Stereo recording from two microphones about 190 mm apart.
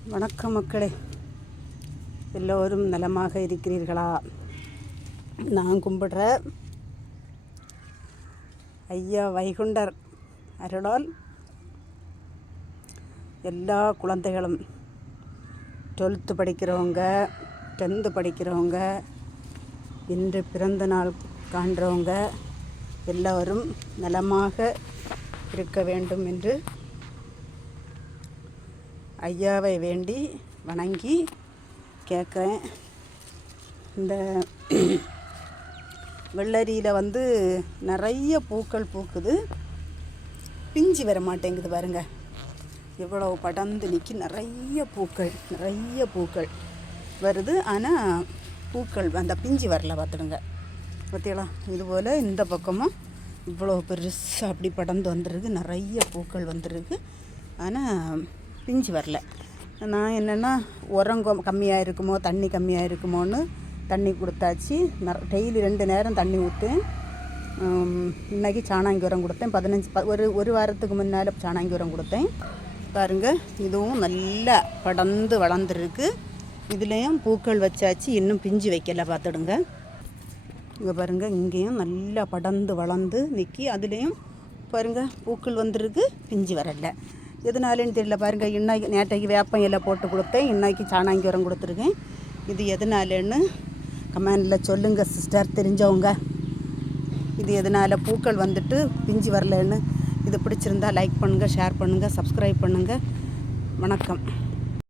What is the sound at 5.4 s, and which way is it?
Speech, 35° left (ahead or behind).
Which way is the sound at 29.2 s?
5° right (ahead or behind).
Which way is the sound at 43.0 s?
5° right (ahead or behind).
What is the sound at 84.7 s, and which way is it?
Speech, 5° left (ahead or behind).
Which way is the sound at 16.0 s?
10° left (ahead or behind).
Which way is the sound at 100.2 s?
5° right (ahead or behind).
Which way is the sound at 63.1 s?
15° left (ahead or behind).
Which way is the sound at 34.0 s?
10° right (ahead or behind).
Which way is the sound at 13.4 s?
10° left (ahead or behind).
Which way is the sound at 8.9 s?
10° left (ahead or behind).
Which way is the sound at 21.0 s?
10° left (ahead or behind).